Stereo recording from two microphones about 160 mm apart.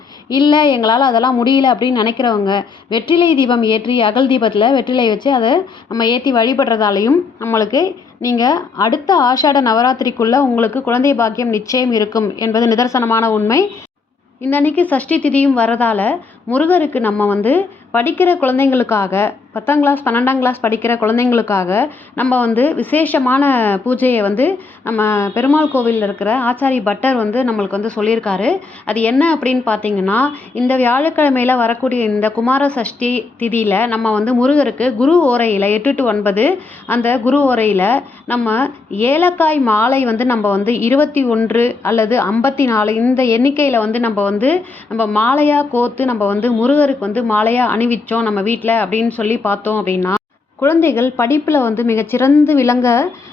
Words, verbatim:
இல்லை எங்களால் அதெல்லாம் முடியல அப்படின்னு நினைக்கிறவங்க வெற்றிலை தீபம் ஏற்றி அகல் தீபத்தில் வெற்றிலை வச்சு அதை நம்ம ஏற்றி வழிபடுறதாலையும் நம்மளுக்கு நீங்கள் அடுத்த ஆஷாட நவராத்திரிக்குள்ளே உங்களுக்கு குழந்தை பாக்கியம் நிச்சயம் இருக்கும் என்பது நிதர்சனமான உண்மை. இந்த அன்னைக்கு சஷ்டி திதியும் வரதால் முருகருக்கு நம்ம வந்து படிக்கிற குழந்தைங்களுக்காக பத்தாம் கிளாஸ் பன்னெண்டாம் கிளாஸ் படிக்கிற குழந்தைங்களுக்காக நம்ம வந்து விசேஷமான பூஜையை வந்து நம்ம பெருமாள் கோவிலில் இருக்கிற ஆச்சாரி பட்டர் வந்து நம்மளுக்கு வந்து சொல்லியிருக்காரு. அது என்ன அப்படின்னு பார்த்தீங்கன்னா, இந்த வியாழக்கிழமையில் வரக்கூடிய இந்த குமார சஷ்டி திதியில் நம்ம வந்து முருகருக்கு குரு ஓரையில் எட்டு டு ஒன்பது அந்த குரு ஓரையில் நம்ம ஏலக்காய் மாலை வந்து நம்ம வந்து இருபத்தி ஒன்று அல்லது ஐம்பத்தி நாலு இந்த எண்ணிக்கையில் வந்து நம்ம வந்து நம்ம மாலையாக கோத்து நம்ம வந்து முருகருக்கு வந்து மாலையாக அணிவிச்சோம் நம்ம வீட்டில் அப்படின்னு சொல்லி பார்த்தோம் அப்படின்னா குழந்தைகள் படிப்பில் வந்து மிகச்சிறந்து விளங்க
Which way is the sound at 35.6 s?
10° left (ahead or behind).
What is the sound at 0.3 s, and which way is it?
A woman's voice, 30° left (ahead or behind).